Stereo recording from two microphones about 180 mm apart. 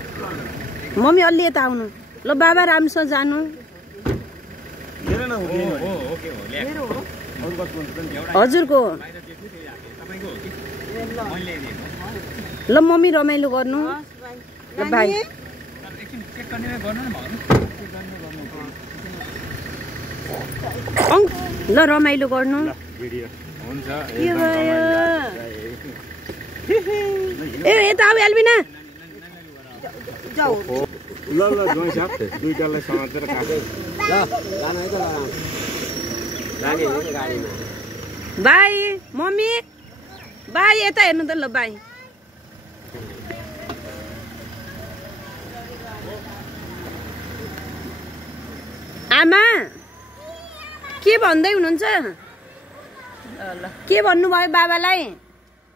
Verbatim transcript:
mummy अलि यता आउनु ल बाबा राम्रोसँग जानु हजुरको ल मम्मी रमाइलो गर्नु ल भाइ ल रमाइलो गर्नु ए यता आऊ एल्बिना जाऊ ल ल जोइ साथ दुईटालाई समातेर काटे ल जानु है त लागे नि गाडीमा बाइ मम्मी बाइ यता हेर्नु त ल बाइ आमा के भन्दै हुनुहुन्छ ल के भन्नु भयो बाबालाई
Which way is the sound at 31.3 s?
20° left (ahead or behind).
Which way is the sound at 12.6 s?
25° left (ahead or behind).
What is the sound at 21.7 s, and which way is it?
Speech, 10° left (ahead or behind).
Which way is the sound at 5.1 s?
5° left (ahead or behind).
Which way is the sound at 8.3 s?
20° left (ahead or behind).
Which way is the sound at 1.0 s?
15° left (ahead or behind).